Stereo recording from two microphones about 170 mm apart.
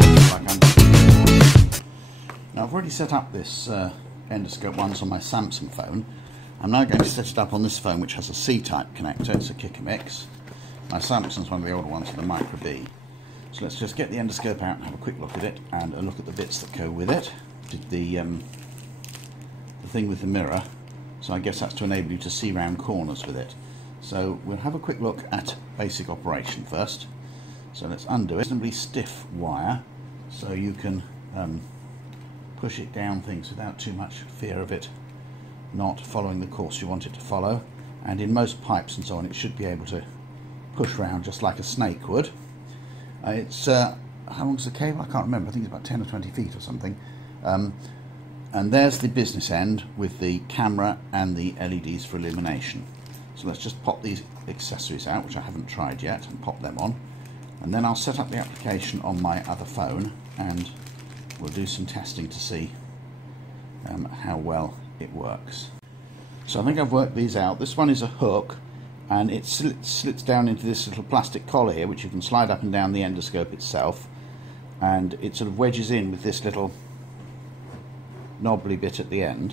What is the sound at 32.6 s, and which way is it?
Speech, 35° right (ahead or behind).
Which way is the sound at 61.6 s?
35° right (ahead or behind).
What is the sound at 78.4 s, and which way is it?
Speech, 40° right (ahead or behind).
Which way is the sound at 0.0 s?
Centre (ahead or behind).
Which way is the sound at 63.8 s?
35° right (ahead or behind).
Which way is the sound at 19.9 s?
35° right (ahead or behind).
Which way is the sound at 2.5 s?
40° right (ahead or behind).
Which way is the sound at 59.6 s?
35° right (ahead or behind).